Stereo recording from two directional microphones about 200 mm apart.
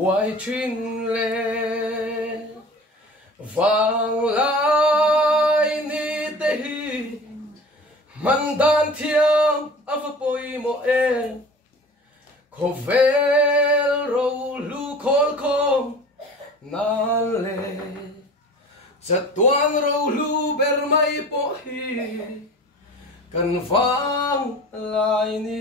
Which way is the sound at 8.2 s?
5° right (ahead or behind).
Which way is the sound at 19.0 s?
40° left (ahead or behind).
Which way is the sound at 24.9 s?
5° left (ahead or behind).